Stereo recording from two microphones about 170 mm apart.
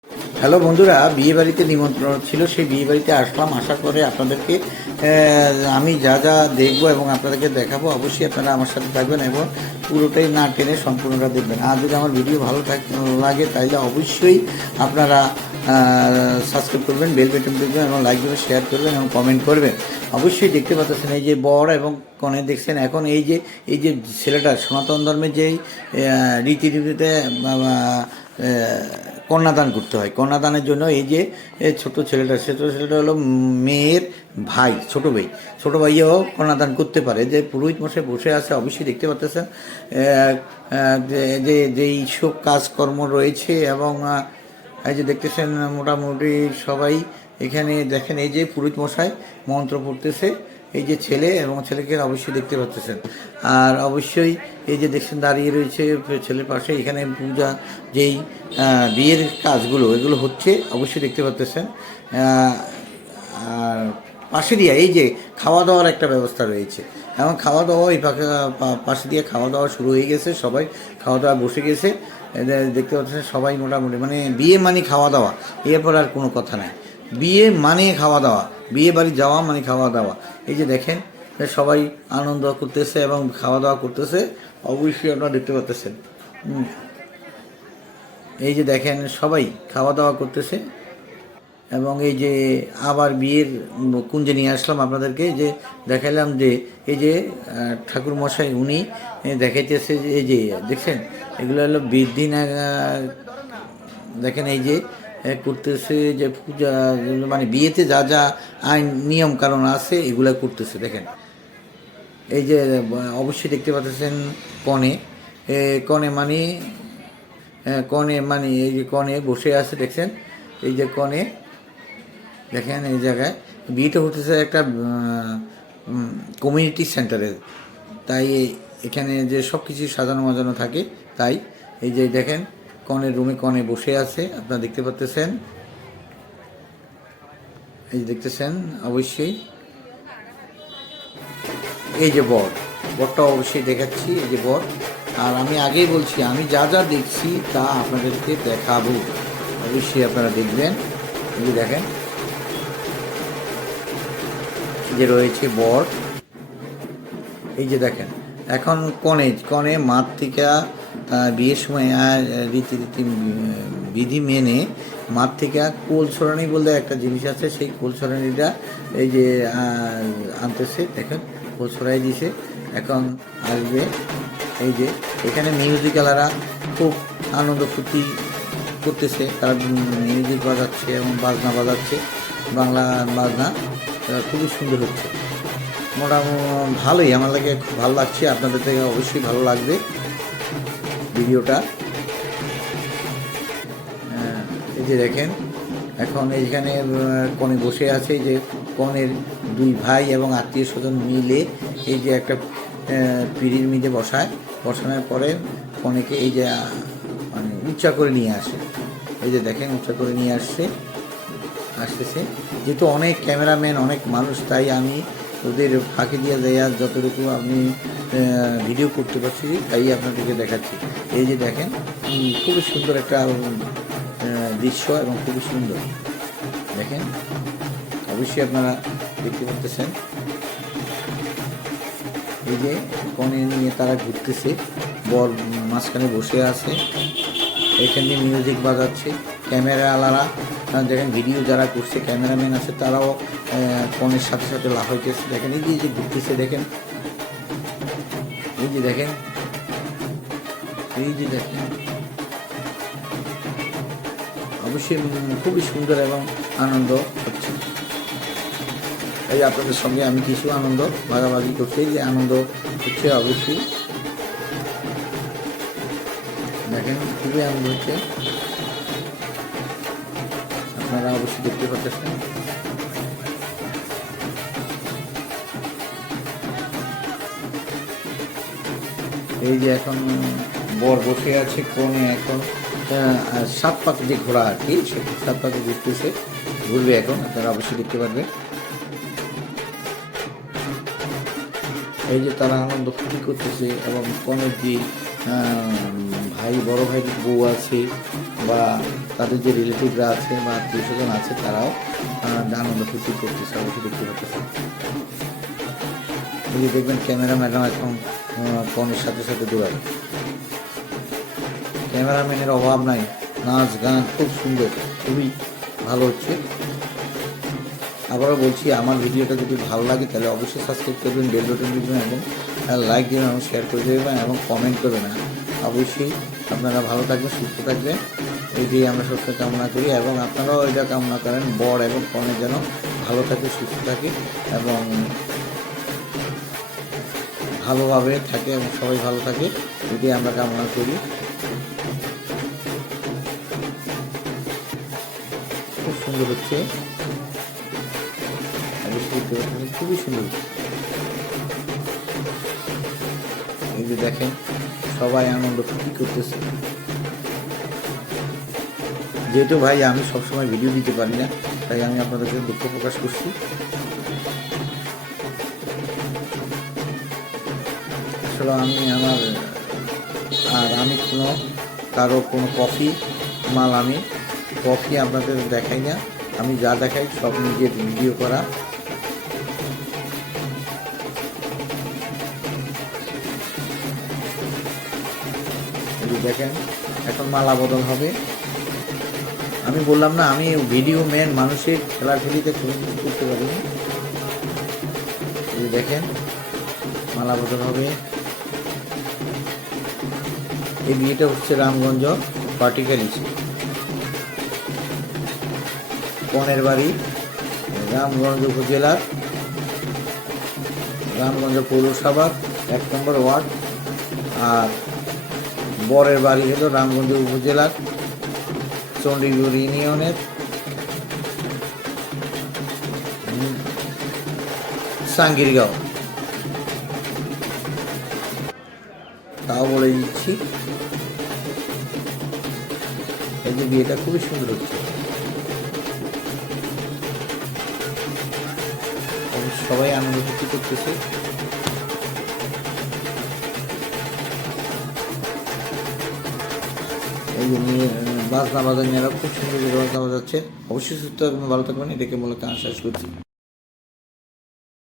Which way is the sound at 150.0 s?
20° left (ahead or behind).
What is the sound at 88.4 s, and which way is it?
Speech, 15° left (ahead or behind).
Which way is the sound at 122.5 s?
20° left (ahead or behind).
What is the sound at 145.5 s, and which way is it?
Speech, 25° left (ahead or behind).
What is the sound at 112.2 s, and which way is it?
Speech, 15° left (ahead or behind).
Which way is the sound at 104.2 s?
20° left (ahead or behind).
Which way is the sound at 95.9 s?
15° left (ahead or behind).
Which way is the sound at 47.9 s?
20° left (ahead or behind).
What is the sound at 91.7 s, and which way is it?
Speech, 15° left (ahead or behind).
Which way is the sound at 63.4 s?
15° left (ahead or behind).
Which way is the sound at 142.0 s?
15° left (ahead or behind).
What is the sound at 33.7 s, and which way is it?
Speech, 20° left (ahead or behind).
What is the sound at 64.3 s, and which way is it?
Speech, 10° left (ahead or behind).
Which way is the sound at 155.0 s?
20° left (ahead or behind).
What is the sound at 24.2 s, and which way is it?
Speech, 15° left (ahead or behind).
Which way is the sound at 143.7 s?
20° left (ahead or behind).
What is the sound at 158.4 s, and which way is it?
Speech, 15° left (ahead or behind).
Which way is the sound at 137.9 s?
20° left (ahead or behind).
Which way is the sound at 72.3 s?
15° left (ahead or behind).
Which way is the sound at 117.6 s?
20° left (ahead or behind).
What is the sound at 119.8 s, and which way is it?
Speech, 15° left (ahead or behind).